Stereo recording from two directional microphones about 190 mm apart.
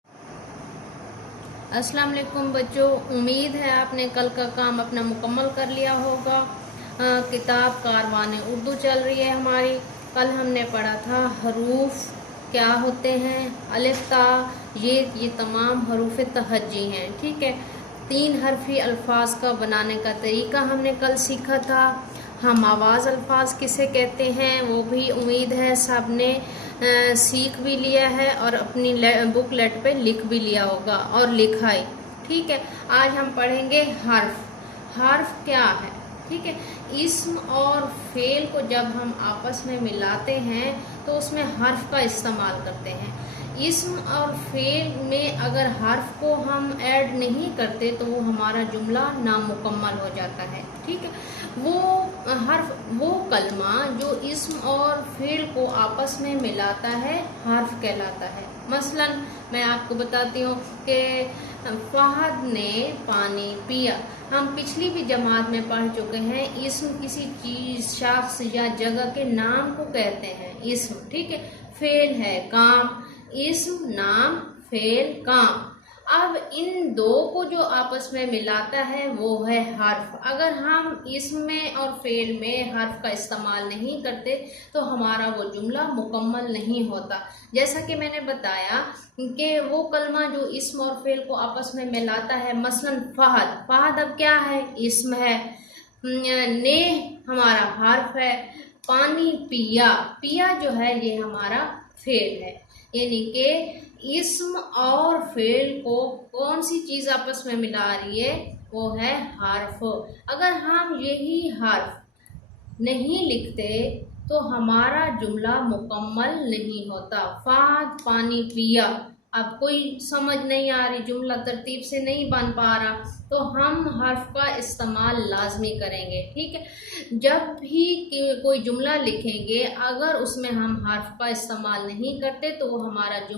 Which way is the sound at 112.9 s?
55° left (ahead or behind).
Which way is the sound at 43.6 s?
55° left (ahead or behind).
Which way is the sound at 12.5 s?
55° left (ahead or behind).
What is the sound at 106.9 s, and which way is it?
A woman's voice, 60° left (ahead or behind).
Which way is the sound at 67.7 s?
55° left (ahead or behind).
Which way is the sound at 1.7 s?
55° left (ahead or behind).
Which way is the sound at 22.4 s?
55° left (ahead or behind).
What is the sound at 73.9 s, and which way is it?
A woman's voice, 55° left (ahead or behind).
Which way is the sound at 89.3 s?
55° left (ahead or behind).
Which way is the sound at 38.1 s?
55° left (ahead or behind).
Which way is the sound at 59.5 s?
55° left (ahead or behind).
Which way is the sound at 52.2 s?
55° left (ahead or behind).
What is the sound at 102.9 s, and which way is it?
A woman's voice, 55° left (ahead or behind).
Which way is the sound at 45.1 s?
55° left (ahead or behind).